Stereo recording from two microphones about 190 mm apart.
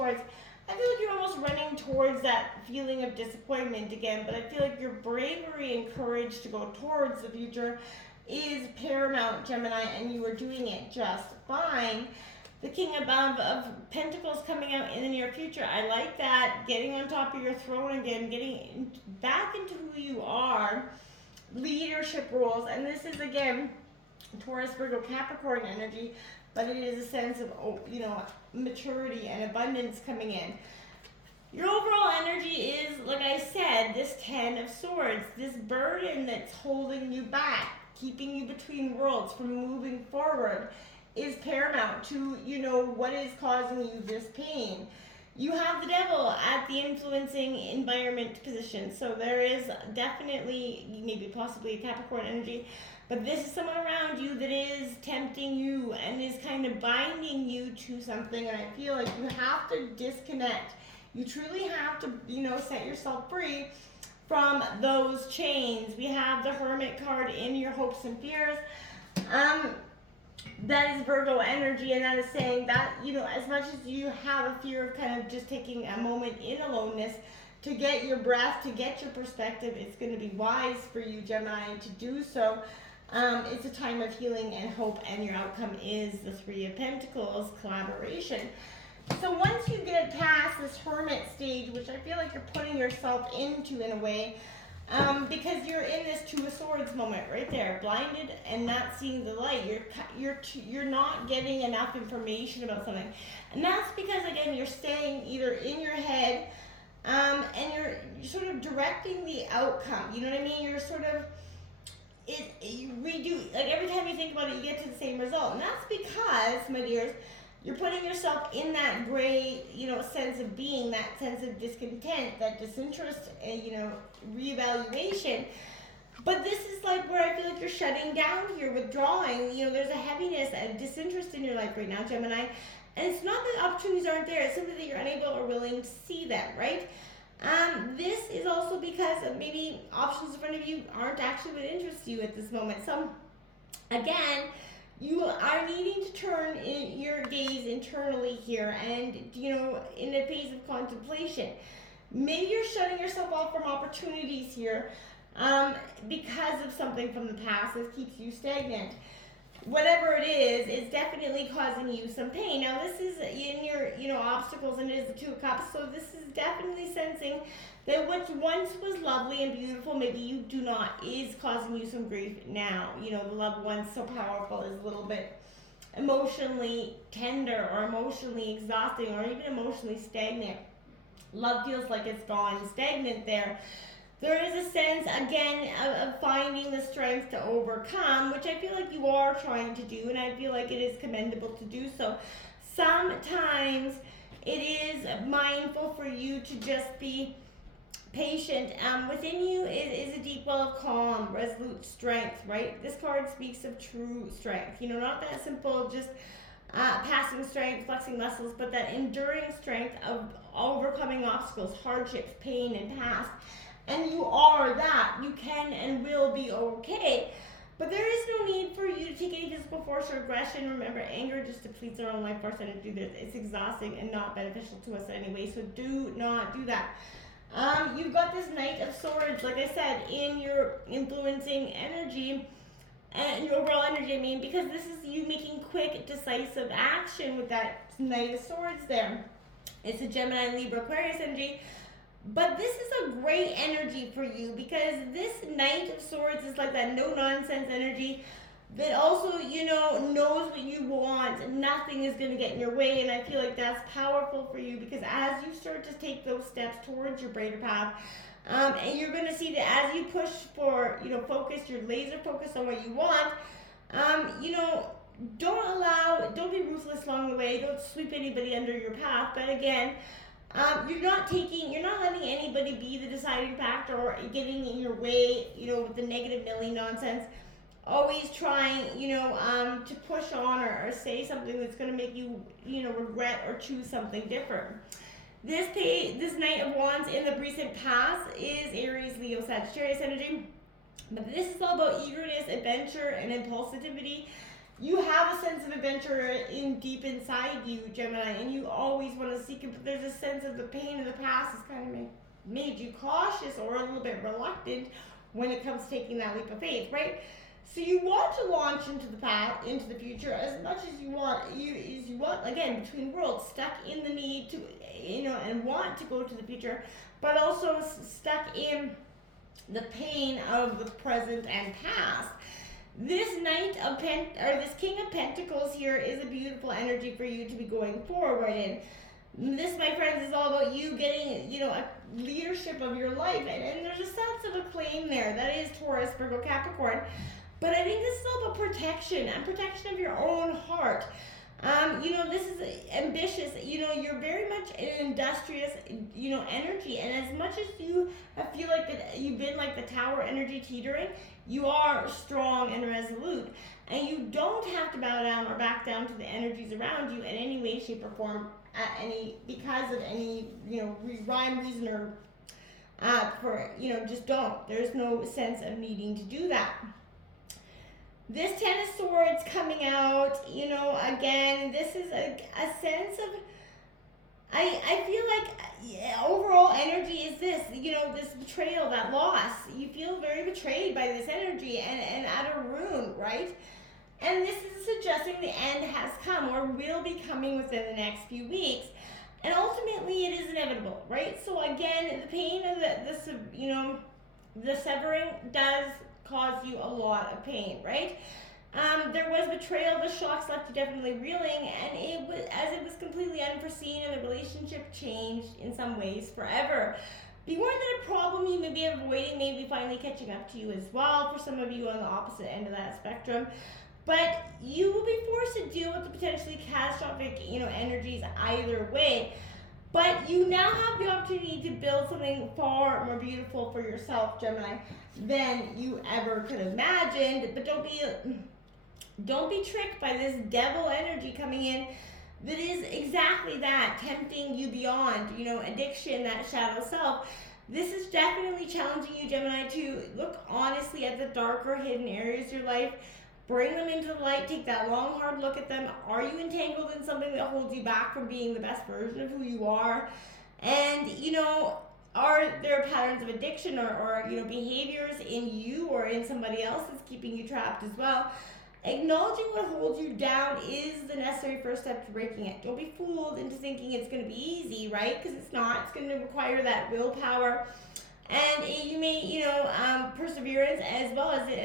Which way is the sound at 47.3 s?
40° right (ahead or behind).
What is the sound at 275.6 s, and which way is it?
A woman's voice, 45° right (ahead or behind).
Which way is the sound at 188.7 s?
40° right (ahead or behind).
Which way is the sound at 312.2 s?
45° right (ahead or behind).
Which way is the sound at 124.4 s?
40° right (ahead or behind).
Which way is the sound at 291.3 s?
45° right (ahead or behind).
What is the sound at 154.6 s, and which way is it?
A woman's voice, 35° right (ahead or behind).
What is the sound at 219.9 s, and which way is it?
Speech, 45° right (ahead or behind).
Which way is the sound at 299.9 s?
45° right (ahead or behind).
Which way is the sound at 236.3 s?
45° right (ahead or behind).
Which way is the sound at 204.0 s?
45° right (ahead or behind).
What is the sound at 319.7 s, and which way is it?
A woman's voice, 40° right (ahead or behind).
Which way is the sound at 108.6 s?
40° right (ahead or behind).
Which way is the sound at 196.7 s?
45° right (ahead or behind).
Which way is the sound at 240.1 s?
45° right (ahead or behind).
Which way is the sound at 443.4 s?
45° right (ahead or behind).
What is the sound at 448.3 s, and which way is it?
A woman's voice, 50° right (ahead or behind).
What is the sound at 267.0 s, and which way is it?
A woman's voice, 45° right (ahead or behind).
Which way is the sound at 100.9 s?
35° right (ahead or behind).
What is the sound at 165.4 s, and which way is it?
Speech, 45° right (ahead or behind).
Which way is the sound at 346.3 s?
40° right (ahead or behind).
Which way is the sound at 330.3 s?
45° right (ahead or behind).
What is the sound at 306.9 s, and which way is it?
A woman's voice, 45° right (ahead or behind).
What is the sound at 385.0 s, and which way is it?
A woman's voice, 40° right (ahead or behind).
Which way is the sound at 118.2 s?
40° right (ahead or behind).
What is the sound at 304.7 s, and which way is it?
A woman's voice, 45° right (ahead or behind).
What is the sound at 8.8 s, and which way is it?
A woman's voice, 35° right (ahead or behind).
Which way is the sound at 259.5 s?
45° right (ahead or behind).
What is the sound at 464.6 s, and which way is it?
A woman's voice, 45° right (ahead or behind).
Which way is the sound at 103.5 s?
40° right (ahead or behind).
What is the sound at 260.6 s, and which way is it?
A woman's voice, 40° right (ahead or behind).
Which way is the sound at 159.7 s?
45° right (ahead or behind).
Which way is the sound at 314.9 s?
45° right (ahead or behind).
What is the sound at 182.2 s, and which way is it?
A woman's voice, 40° right (ahead or behind).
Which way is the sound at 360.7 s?
40° right (ahead or behind).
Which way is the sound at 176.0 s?
40° right (ahead or behind).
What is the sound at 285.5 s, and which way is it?
A woman's voice, 45° right (ahead or behind).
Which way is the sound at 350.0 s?
45° right (ahead or behind).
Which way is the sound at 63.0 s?
35° right (ahead or behind).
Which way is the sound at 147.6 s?
45° right (ahead or behind).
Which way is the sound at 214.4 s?
35° right (ahead or behind).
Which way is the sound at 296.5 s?
40° right (ahead or behind).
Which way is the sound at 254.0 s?
45° right (ahead or behind).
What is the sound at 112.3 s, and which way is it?
A woman's voice, 40° right (ahead or behind).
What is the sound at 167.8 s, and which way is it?
A woman's voice, 40° right (ahead or behind).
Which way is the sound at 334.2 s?
40° right (ahead or behind).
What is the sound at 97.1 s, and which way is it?
A woman's voice, 40° right (ahead or behind).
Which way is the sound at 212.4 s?
45° right (ahead or behind).